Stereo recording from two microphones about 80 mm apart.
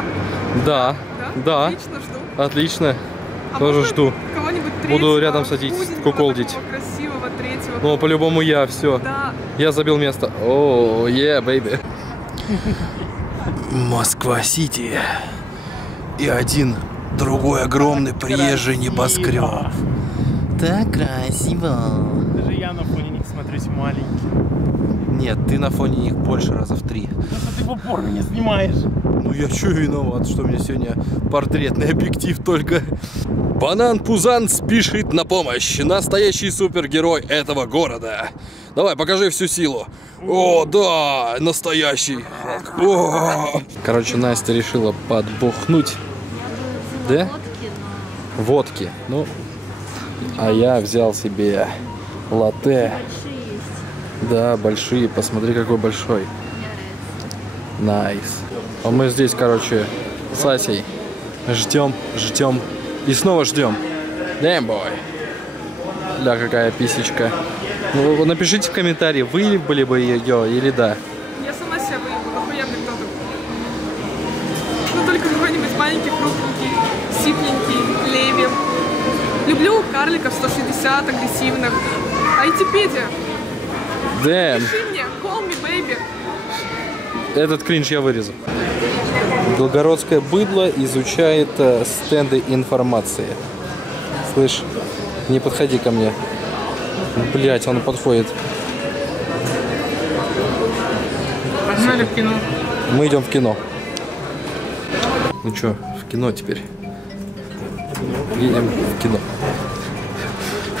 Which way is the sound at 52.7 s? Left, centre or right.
Centre.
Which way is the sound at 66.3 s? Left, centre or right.
Centre.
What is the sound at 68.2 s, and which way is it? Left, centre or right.
Speech, centre.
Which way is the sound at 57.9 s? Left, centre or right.
Centre.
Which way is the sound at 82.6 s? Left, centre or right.
Centre.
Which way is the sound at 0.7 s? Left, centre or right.
Centre.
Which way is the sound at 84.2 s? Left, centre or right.
Centre.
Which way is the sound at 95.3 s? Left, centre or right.
Centre.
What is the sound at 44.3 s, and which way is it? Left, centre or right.
Speech, centre.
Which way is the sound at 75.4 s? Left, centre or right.
Centre.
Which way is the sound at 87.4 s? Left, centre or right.
Centre.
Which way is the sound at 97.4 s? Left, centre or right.
Centre.